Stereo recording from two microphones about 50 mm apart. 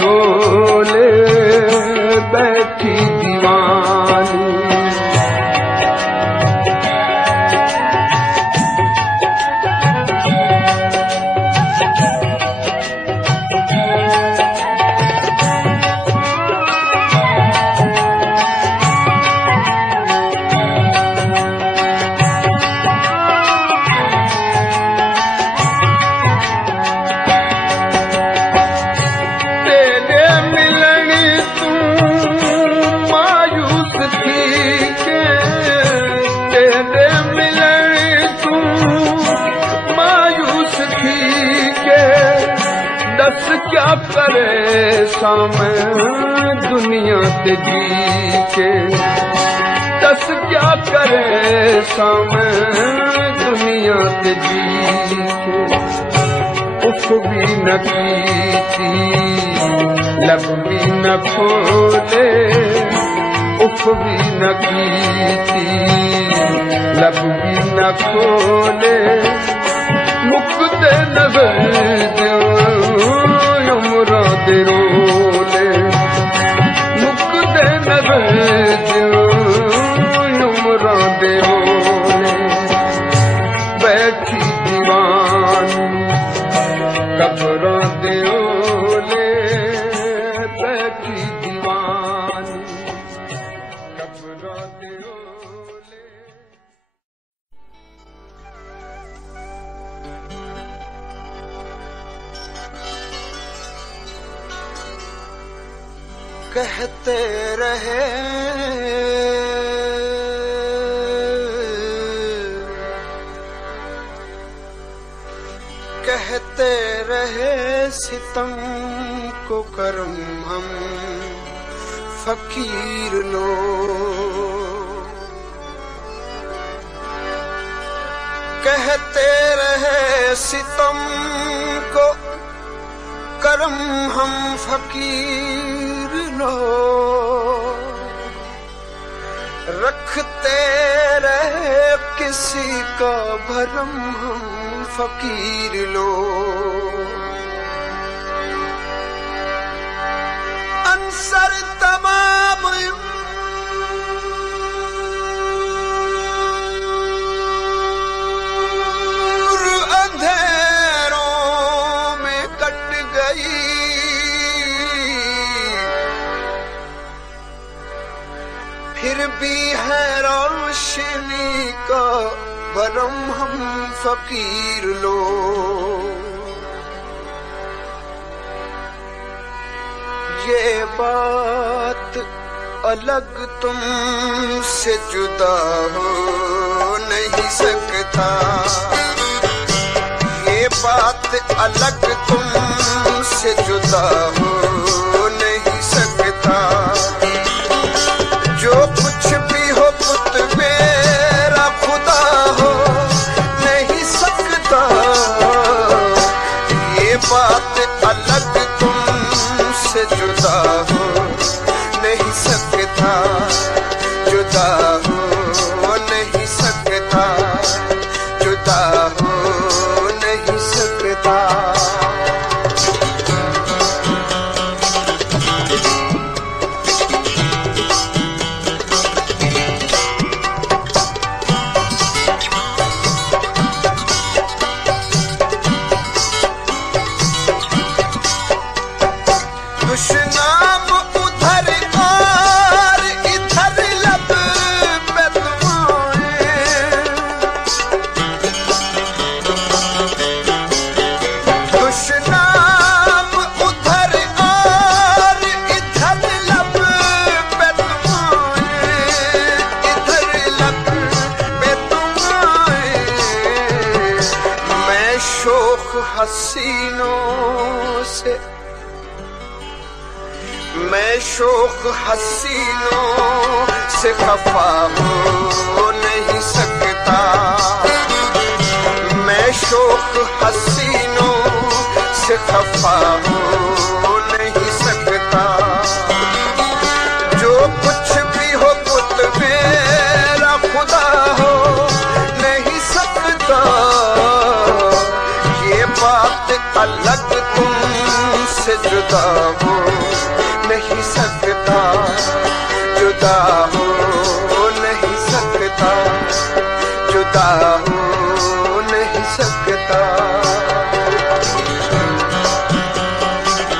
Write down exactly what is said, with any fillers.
बोले बैठी दीवानी, क्या करे सामे दुनिया ते जी के, दस क्या करे सामे दुनिया ते जी के। उफ भी न कीती लब भी न खोले, उफ भी न कीती लब भी न खोले। मुकते नजर दे रोले, मुकते नजर उमरा दे रोले। बैठी दीवानी कब्र दे ओले, बैठी दीवानी कब्र दे ओले। कहते रहे कहते रहे सितम को करम हम फकीर लोग, कहते रहे सितम को करम हम फकीर लोग। रखते रहे किसी का भरम हम फकीर लोग। अंसर तमाम अंधेरों में कट गई, फिर भी है रोशनी का भरम हम फकीर लोग, ये बात अलग तुमसे जुदा हो नहीं सकता, ये बात अलग तुमसे जुदा हो नहीं सकता। जो कुछ भी हो पुत मेरा खुदा हो नहीं सकता, ये बात अलग तुमसे जुदा हो नहीं सकता, जुदा हो नहीं सकता, जुदा हो नहीं सकता। दुश्मन उधर और इधर लब पे दुआएं, दुश्मन उधर और इधर लब पे दुआएं, इधर लब पे दुआएं। मैं शोख हसीनों से मैं शोख हसीनों से खफा हो नहीं सकता, मैं शोख हसीनों से खफा हो नहीं सकता। जो कुछ भी हो पुत मेरा खुदा हो नहीं सकता, ये बात अलग तुमसे जुदा हो नहीं सकता, जुदा हो नहीं सकता, जुदा हो नहीं सकता।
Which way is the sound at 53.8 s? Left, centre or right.
Right.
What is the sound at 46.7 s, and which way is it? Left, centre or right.
Speech, right.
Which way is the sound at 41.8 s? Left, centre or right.
Right.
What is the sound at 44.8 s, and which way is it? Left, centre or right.
Speech, right.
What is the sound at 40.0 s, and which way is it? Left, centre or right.
Music, right.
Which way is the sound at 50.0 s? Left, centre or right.
Right.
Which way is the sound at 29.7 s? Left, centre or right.
Right.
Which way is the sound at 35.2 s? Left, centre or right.
Right.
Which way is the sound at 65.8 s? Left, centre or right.
Right.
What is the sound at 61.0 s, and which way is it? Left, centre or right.
Music, right.